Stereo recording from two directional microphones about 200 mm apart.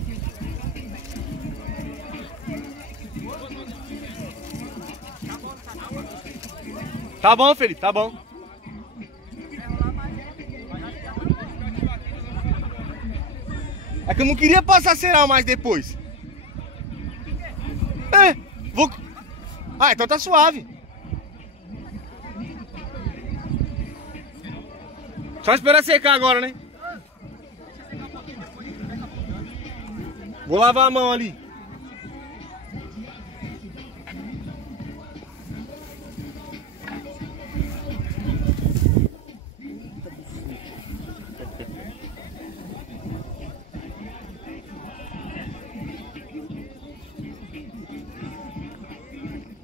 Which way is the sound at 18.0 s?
40° right (ahead or behind).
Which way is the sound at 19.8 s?
45° right (ahead or behind).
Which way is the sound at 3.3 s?
30° left (ahead or behind).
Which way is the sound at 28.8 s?
30° left (ahead or behind).